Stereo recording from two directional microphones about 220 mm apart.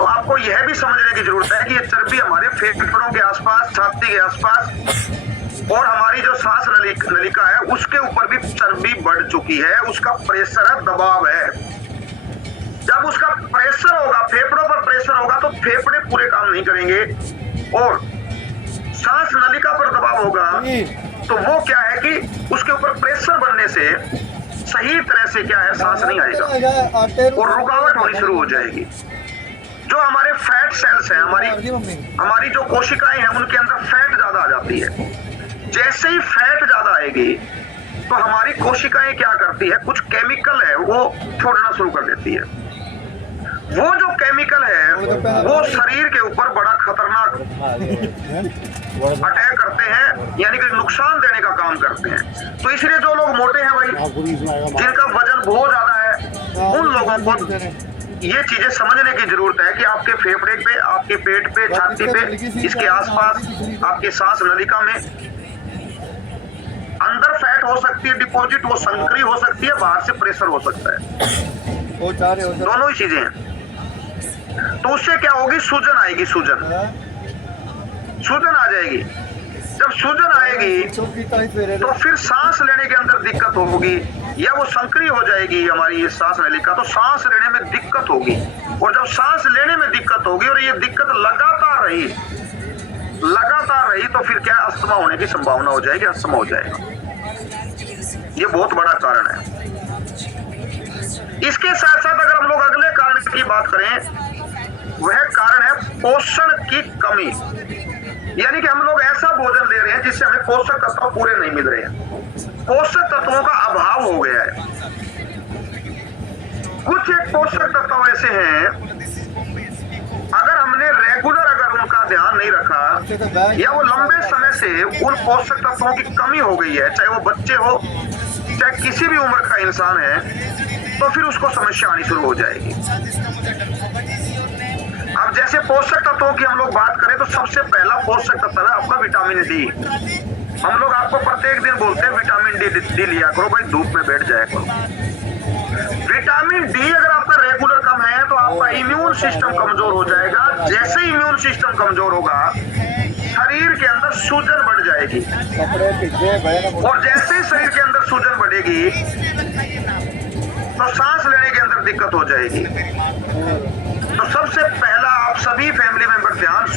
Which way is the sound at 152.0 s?
35° left (ahead or behind).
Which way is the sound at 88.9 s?
5° left (ahead or behind).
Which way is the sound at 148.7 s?
5° left (ahead or behind).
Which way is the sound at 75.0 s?
5° left (ahead or behind).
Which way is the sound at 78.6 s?
5° left (ahead or behind).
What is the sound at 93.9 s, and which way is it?
A man's voice, 5° left (ahead or behind).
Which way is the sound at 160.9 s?
5° left (ahead or behind).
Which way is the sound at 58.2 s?
5° left (ahead or behind).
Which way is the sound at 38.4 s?
5° left (ahead or behind).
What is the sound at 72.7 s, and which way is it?
A man's voice, 5° left (ahead or behind).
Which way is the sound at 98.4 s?
50° left (ahead or behind).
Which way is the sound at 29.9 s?
5° left (ahead or behind).